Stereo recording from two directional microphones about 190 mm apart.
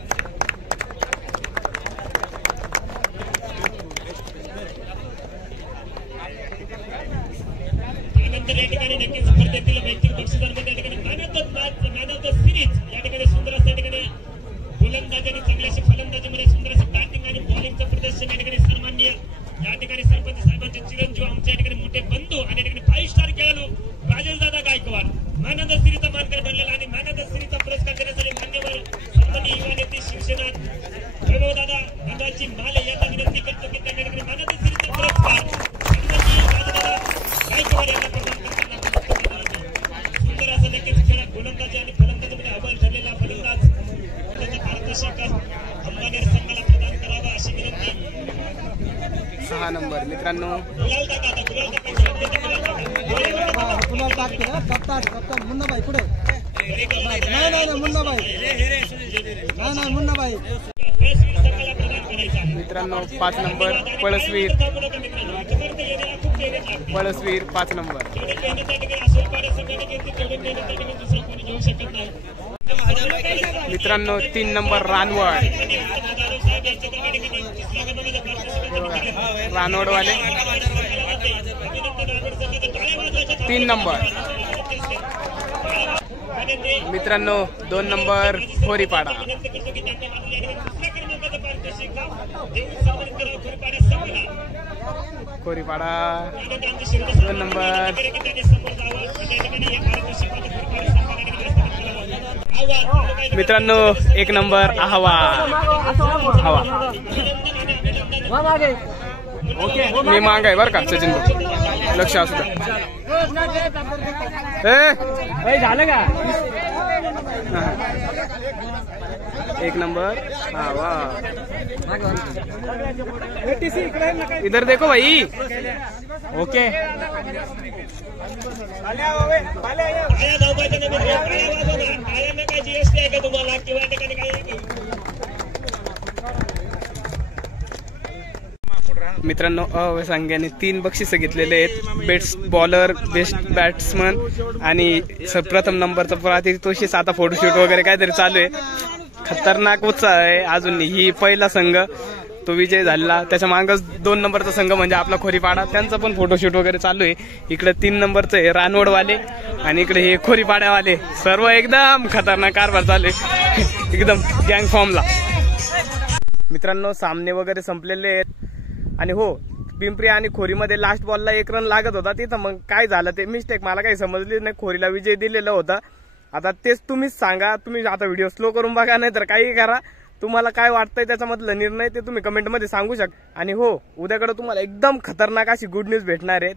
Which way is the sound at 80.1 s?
50° right (ahead or behind).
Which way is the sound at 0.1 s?
55° right (ahead or behind).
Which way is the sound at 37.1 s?
55° right (ahead or behind).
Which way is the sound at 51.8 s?
55° right (ahead or behind).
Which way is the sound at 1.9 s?
45° right (ahead or behind).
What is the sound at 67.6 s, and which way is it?
Speech, 50° right (ahead or behind).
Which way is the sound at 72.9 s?
55° right (ahead or behind).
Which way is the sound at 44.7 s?
40° right (ahead or behind).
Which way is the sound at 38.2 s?
40° right (ahead or behind).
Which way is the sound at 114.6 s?
15° right (ahead or behind).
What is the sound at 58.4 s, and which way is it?
Speech, 55° right (ahead or behind).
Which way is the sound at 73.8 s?
Centre (ahead or behind).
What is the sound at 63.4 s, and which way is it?
Speech, 45° right (ahead or behind).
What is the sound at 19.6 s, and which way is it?
Music, 5° right (ahead or behind).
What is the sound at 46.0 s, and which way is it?
Sheep, 40° right (ahead or behind).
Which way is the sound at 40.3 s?
30° right (ahead or behind).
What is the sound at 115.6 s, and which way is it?
A man's voice, 25° left (ahead or behind).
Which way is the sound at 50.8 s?
40° right (ahead or behind).